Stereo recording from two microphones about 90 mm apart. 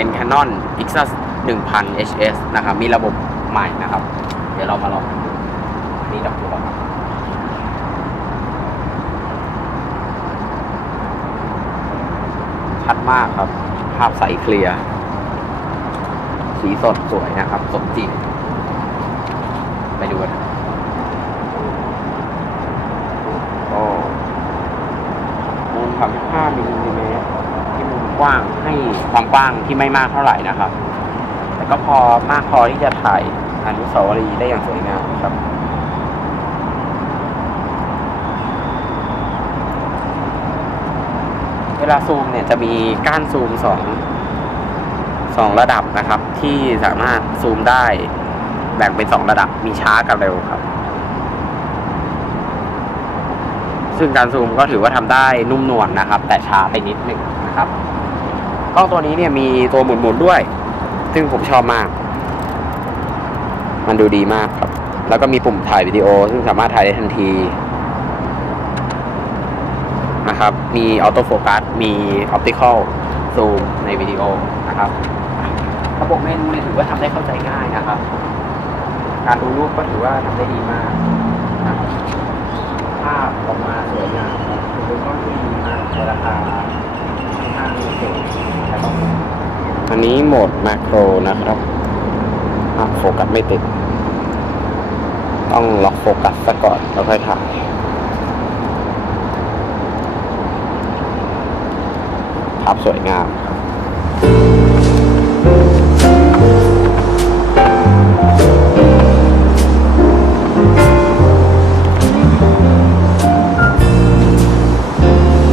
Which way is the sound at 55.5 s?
25° right (ahead or behind).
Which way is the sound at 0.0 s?
5° right (ahead or behind).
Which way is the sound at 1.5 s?
Centre (ahead or behind).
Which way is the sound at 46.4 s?
5° right (ahead or behind).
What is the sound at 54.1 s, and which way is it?
Speech, 5° left (ahead or behind).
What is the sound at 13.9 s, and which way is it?
Speech, 20° left (ahead or behind).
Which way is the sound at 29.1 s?
20° left (ahead or behind).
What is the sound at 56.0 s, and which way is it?
Speech, 15° right (ahead or behind).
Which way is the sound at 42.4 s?
Centre (ahead or behind).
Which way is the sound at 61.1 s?
15° right (ahead or behind).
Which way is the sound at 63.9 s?
25° right (ahead or behind).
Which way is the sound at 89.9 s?
45° left (ahead or behind).